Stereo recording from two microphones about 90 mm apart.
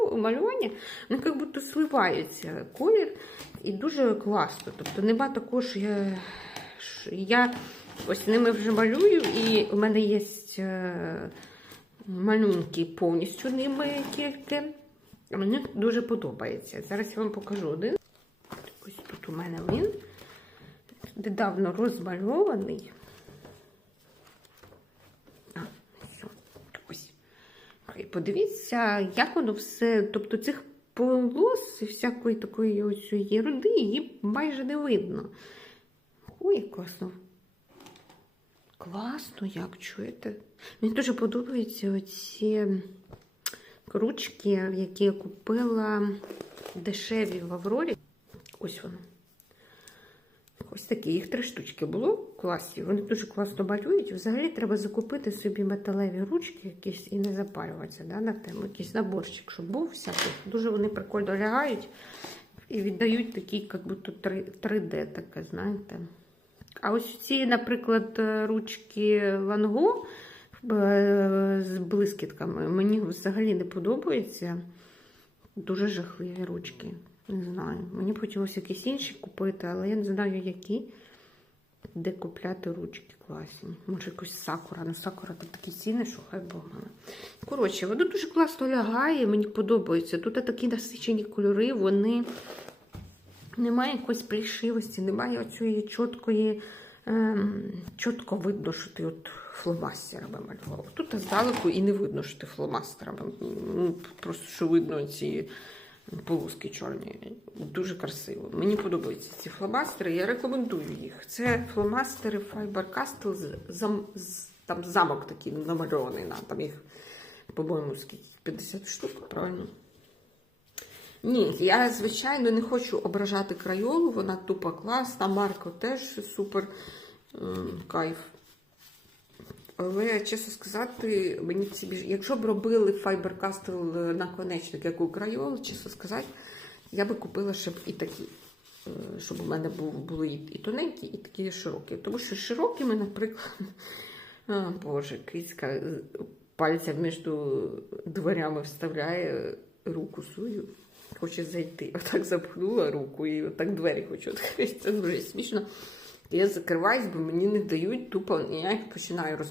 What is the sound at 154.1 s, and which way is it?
Speech, 55° left (ahead or behind).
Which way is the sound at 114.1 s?
25° left (ahead or behind).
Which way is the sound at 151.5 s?
20° left (ahead or behind).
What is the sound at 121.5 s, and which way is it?
Speech, 30° left (ahead or behind).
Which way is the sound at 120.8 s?
70° left (ahead or behind).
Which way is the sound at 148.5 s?
20° left (ahead or behind).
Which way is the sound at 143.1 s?
40° left (ahead or behind).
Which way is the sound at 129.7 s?
40° left (ahead or behind).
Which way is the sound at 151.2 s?
40° left (ahead or behind).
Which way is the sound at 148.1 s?
30° left (ahead or behind).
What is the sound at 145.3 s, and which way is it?
A man's voice, 20° left (ahead or behind).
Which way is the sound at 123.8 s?
60° left (ahead or behind).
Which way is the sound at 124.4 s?
45° left (ahead or behind).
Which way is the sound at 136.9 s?
35° left (ahead or behind).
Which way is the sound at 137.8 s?
50° left (ahead or behind).